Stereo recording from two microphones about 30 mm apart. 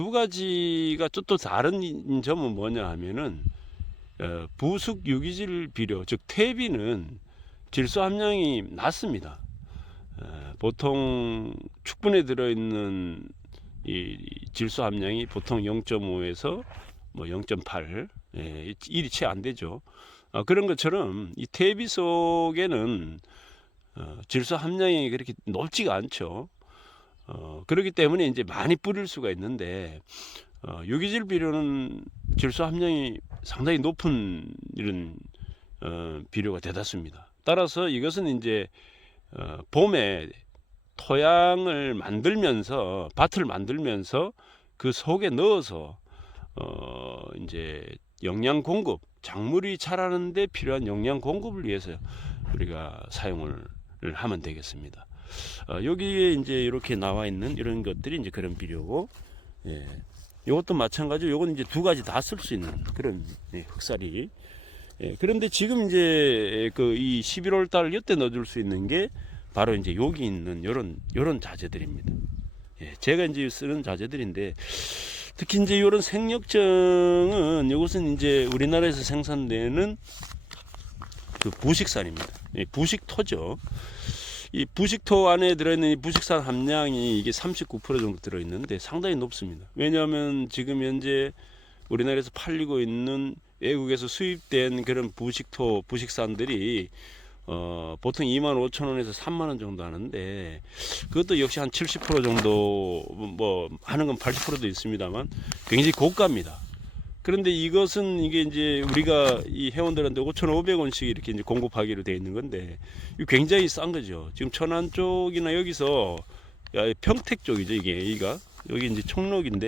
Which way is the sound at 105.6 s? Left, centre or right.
Centre.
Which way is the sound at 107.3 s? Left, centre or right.
Centre.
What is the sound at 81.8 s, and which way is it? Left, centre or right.
Speech, centre.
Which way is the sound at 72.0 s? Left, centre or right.
Right.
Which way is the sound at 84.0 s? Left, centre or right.
Centre.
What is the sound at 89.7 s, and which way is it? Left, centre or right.
Speech, left.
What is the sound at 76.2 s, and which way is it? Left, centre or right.
Speech, right.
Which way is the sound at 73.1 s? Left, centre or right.
Centre.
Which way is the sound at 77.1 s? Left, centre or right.
Right.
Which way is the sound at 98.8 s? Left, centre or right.
Right.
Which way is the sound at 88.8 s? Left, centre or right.
Centre.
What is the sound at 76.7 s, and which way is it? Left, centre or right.
Speech, centre.